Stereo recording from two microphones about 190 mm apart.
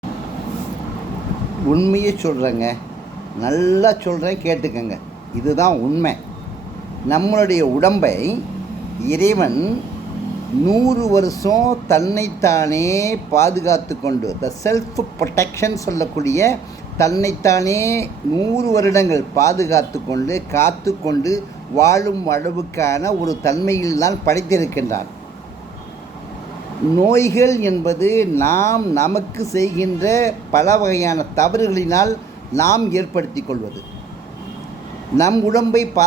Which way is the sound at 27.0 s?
15° left (ahead or behind).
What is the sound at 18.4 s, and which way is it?
Speech, 15° left (ahead or behind).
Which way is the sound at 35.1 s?
15° left (ahead or behind).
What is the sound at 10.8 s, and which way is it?
Speech, 15° left (ahead or behind).